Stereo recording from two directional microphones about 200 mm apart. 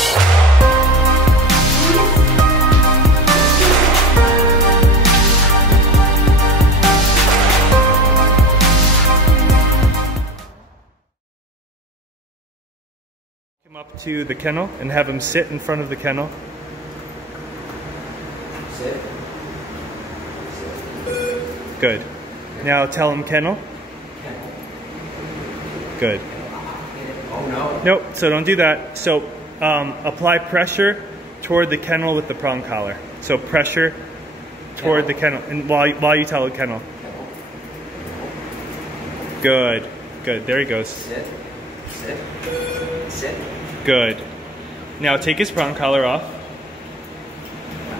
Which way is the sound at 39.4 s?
5° right (ahead or behind).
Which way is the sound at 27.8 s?
10° right (ahead or behind).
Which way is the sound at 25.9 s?
10° right (ahead or behind).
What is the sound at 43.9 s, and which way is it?
Speech, centre (ahead or behind).